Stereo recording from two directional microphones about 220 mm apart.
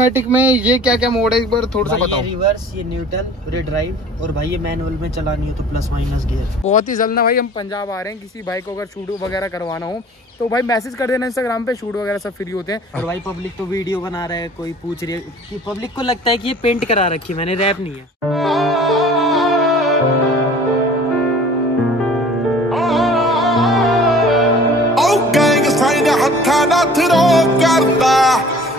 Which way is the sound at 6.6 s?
35° left (ahead or behind).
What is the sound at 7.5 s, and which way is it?
Speech, 15° left (ahead or behind).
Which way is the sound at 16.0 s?
25° left (ahead or behind).